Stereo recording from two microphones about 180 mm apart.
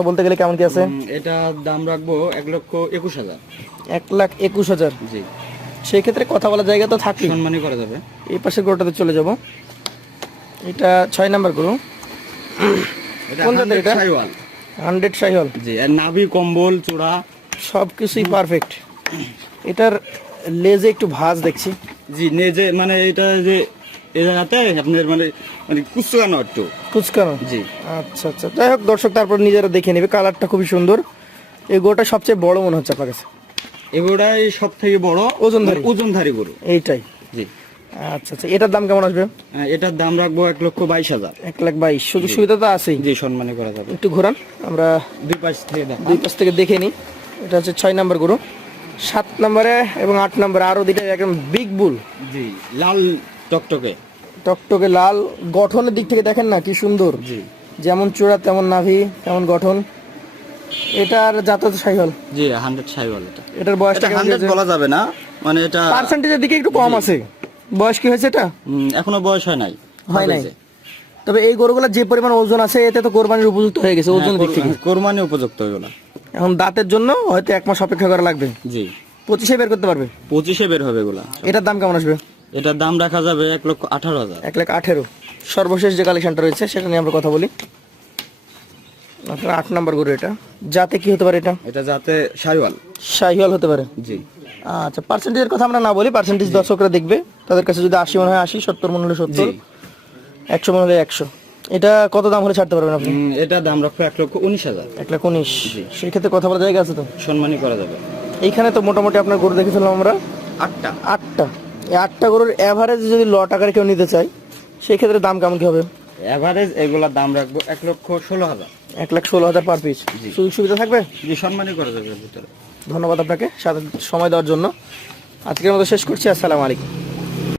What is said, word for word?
বলতে গেলে কেমন কি আছে? এটা দাম রাখবো এক লক্ষ একুশ হাজার। এক লাখ একুশ হাজার। জি, সেই ক্ষেত্রে কথা বলার জায়গা তো থাকে, সম্মানই করা যাবে। এই পাশের গরুটাতে চলে যাব, এটা ছয় নাম্বার গরু। কোন জাতের এটা? শাহিওয়াল। হান্ড্রেড শাহিওয়াল। জি, আর নাভি, কম্বল, চূড়া সবকিছুই পারফেক্ট। এটার লেজে একটু ভাঁজ দেখছি। জি, লেজে মানে এটা যে এই জায়গাতে আপনার মানে মানে কুচকানো একটু কুচকানো। জি, আচ্ছা আচ্ছা, যাই হোক দর্শক তারপর নিজেরা দেখে নেবে। কালারটা খুবই সুন্দর। এই গরুটা সবচেয়ে বড় মনে হচ্ছে আপনার কাছে? এই গরুটাই সব থেকে বড় ওজনধারী ওজনধারী গরু এইটাই। জি, আচ্ছা আচ্ছা, এটার দাম কেমন আসবে? এটার দাম রাখবো এক লক্ষ বাইশ হাজার। এক লাখ বাইশ। সুযোগ সুবিধা তো আছেই? জি, সম্মানী করা যাবে। একটু ঘোরান, আমরা দুই পাশ থেকে দুই পাশ থেকে দেখে নিই। এটা হচ্ছে ছয় নাম্বার গরু। সাত নম্বরে এবং আট নম্বরে আরো দুইটা একদম বিগ বুল। জি, লাল টকটকে টকটকে লাল। গঠনের দিক থেকে দেখেন না কি সুন্দর। জি, যেমন চূড়া তেমন নাভি তেমন গঠন। এটার জাত শাহিওয়াল। জি, হান্ড্রেড শাহিওয়াল। এটা এটার বয়সটা হান্ড্রেড বলা যাবে না, মানে এটা পার্সেন্টেজের দিকে একটু কম আছে। বয়স কি হয়েছে এটা? এখনো বয়স হয় নাই হয় নাই তবে এই গরুগুলা যে পরিমাণ ওজন আছে এতে তো কোরবানির উপযুক্ত হয়ে গেছে। ওজন দিক থেকে কোরবানি উপযুক্ত হয়ে গেল। এখন দাঁতের জন্য হয়তো এক মাস অপেক্ষা করা লাগবে। জি, পঁচিশে বের করতে পারবে? পঁচিশে বের হবে এগুলা। এটার দাম কেমন আসবে? এটার দাম রাখা যাবে এক লক্ষ আঠারো হাজার। এক লাখ আঠেরো। সর্বশেষ যে কালেকশনটা রয়েছে সেটা নিয়ে আমরা কথা বলি। আপনার আট নাম্বার গরু। এটা জাতে কি হতে পারে? এটা এটা জাতে শাহিওয়াল। শাহিওয়াল হতে পারে। জি, আচ্ছা, পার্সেন্টেজের কথা আমরা না বলি, পার্সেন্টেজ দর্শকরা দেখবে। তাদের কাছে যদি আশি মনে হয় আশি, সত্তর মনে হলে সত্তর, একশো মনে হলে একশো। এটা কত দাম হলে ছাড়তে পারবেন আপনি? এটা দাম রাখবো এক লক্ষ উনিশ হাজার। এক লাখ উনিশ। সেই ক্ষেত্রে কথা বলার জায়গা আছে তো? সম্মানই করা যাবে। এইখানে তো মোটামুটি আপনার গরু দেখেছিলাম আমরা আটটা আটটা এই আটটা গরুর এভারেজ যদি ল টাকার কেউ নিতে চায় সেই ক্ষেত্রে দাম কেমন কি হবে? এভারেজ এগুলার দাম রাখবো এক লক্ষ ষোলো হাজার। এক লাখ ষোলো হাজার পার পিস। সুযোগ সুবিধা থাকবে? জি, সম্মানই করা যাবে ভিতরে। ধন্যবাদ আপনাকে সাথে সময় দেওয়ার জন্য। আজকের মতো শেষ করছি। আসসালামু আলাইকুম।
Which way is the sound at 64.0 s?
25° right (ahead or behind).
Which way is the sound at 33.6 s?
50° right (ahead or behind).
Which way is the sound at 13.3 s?
50° right (ahead or behind).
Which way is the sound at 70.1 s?
20° left (ahead or behind).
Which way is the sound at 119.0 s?
10° left (ahead or behind).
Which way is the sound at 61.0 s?
20° left (ahead or behind).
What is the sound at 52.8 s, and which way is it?
Speech, 55° right (ahead or behind).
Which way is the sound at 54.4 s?
15° left (ahead or behind).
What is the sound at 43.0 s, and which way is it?
Speech, 40° right (ahead or behind).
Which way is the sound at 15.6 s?
50° right (ahead or behind).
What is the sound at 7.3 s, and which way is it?
Speech, 55° right (ahead or behind).